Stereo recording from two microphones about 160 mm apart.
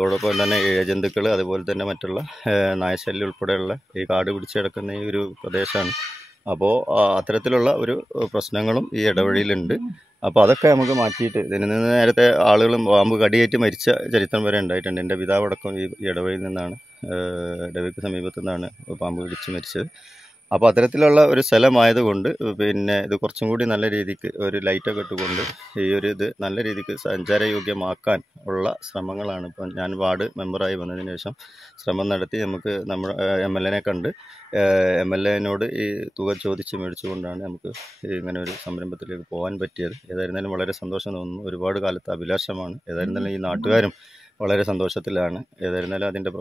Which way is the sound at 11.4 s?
5° right (ahead or behind).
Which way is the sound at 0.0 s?
Centre (ahead or behind).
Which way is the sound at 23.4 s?
5° right (ahead or behind).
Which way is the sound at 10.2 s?
10° right (ahead or behind).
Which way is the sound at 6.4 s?
10° right (ahead or behind).